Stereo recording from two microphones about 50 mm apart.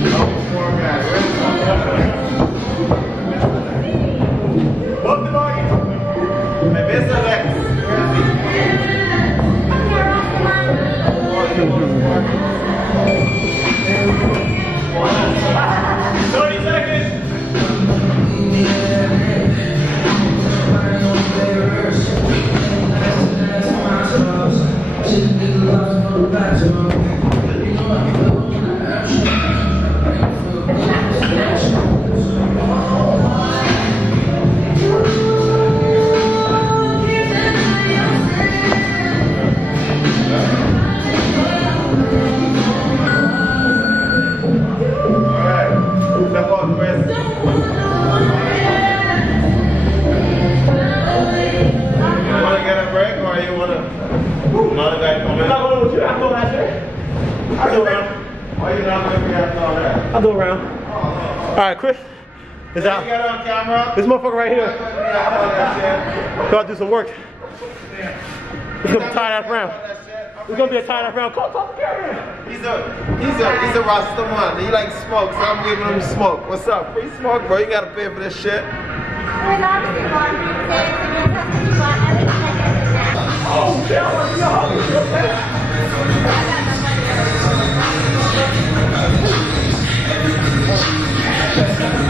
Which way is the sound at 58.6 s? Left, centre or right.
Left.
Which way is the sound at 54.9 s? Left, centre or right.
Left.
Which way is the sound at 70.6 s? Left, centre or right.
Left.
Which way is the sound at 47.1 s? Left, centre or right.
Right.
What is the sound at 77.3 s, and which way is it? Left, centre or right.
A man's voice, centre.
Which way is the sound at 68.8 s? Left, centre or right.
Left.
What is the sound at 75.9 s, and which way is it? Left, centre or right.
A man's voice, centre.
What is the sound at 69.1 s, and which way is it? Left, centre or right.
A man's voice, left.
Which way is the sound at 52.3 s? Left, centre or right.
Right.